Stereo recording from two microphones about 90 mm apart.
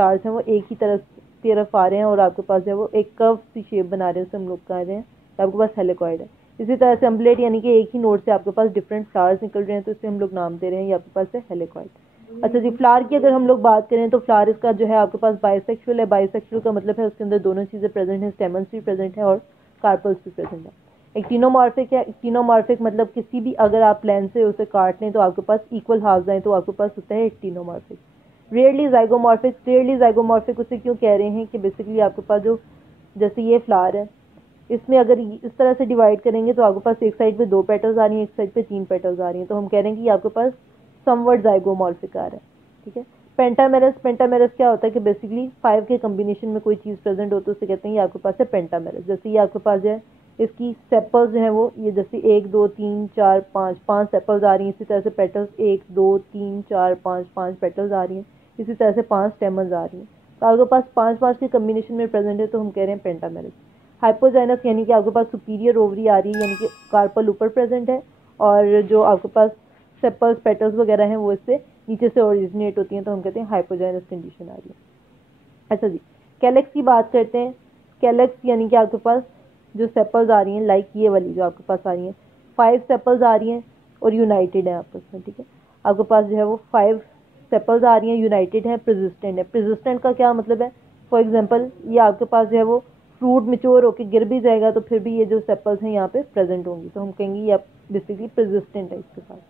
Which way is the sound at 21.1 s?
20° right (ahead or behind).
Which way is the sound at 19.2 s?
20° right (ahead or behind).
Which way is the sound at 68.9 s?
5° right (ahead or behind).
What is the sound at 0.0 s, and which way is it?
Speech, 20° right (ahead or behind).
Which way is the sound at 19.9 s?
10° right (ahead or behind).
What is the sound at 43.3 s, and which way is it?
A woman's voice, 25° right (ahead or behind).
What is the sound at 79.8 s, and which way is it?
A woman's voice, 20° right (ahead or behind).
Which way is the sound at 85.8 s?
30° right (ahead or behind).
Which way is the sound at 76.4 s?
25° right (ahead or behind).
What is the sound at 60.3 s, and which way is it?
Speech, 30° right (ahead or behind).